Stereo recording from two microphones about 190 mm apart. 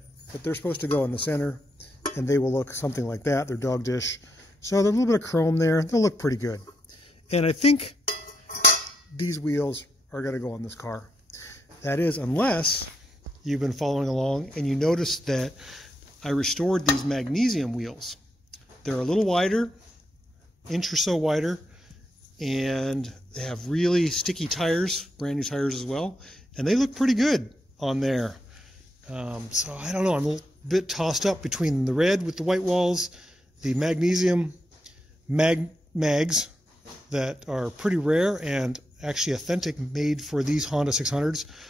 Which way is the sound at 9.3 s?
10° left (ahead or behind).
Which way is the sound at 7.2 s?
35° left (ahead or behind).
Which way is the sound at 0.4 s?
10° left (ahead or behind).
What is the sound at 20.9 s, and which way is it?
Speech, centre (ahead or behind).